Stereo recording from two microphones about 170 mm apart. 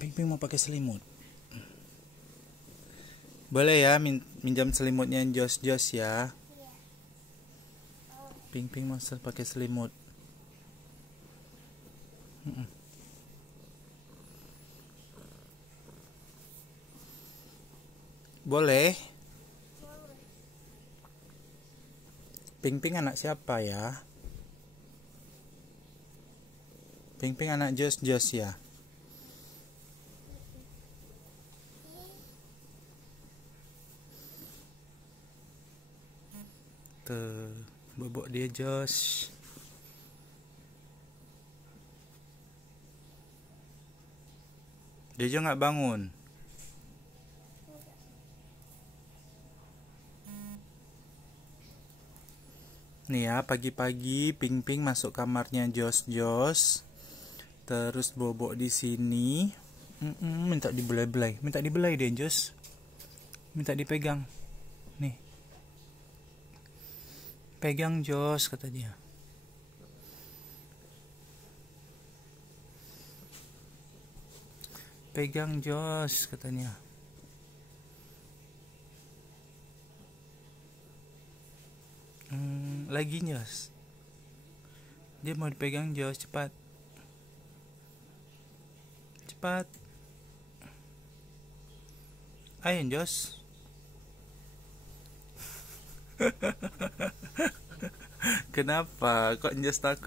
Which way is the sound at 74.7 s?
15° left (ahead or behind).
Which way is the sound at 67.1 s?
Centre (ahead or behind).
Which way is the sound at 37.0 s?
10° left (ahead or behind).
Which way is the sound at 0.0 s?
50° left (ahead or behind).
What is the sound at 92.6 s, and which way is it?
Speech, 5° left (ahead or behind).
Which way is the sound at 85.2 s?
5° left (ahead or behind).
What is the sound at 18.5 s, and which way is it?
Speech, 30° left (ahead or behind).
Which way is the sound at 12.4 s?
35° left (ahead or behind).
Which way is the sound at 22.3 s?
20° left (ahead or behind).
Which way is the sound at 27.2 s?
20° left (ahead or behind).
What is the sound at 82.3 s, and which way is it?
Speech, centre (ahead or behind).